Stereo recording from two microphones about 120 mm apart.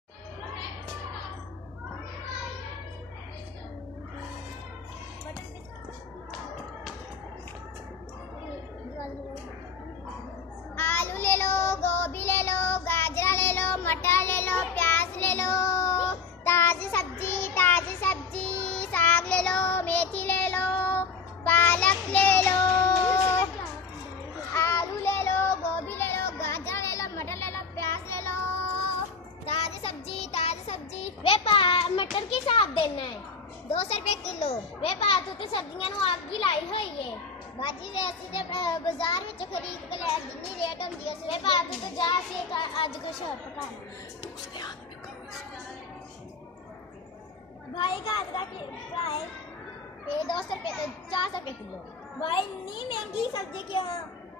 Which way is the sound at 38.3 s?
50° left (ahead or behind).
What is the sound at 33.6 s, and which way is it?
A child's voice, 60° left (ahead or behind).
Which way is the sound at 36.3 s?
45° left (ahead or behind).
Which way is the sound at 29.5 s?
50° left (ahead or behind).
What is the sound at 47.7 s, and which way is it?
A child's voice, 40° left (ahead or behind).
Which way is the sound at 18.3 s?
10° left (ahead or behind).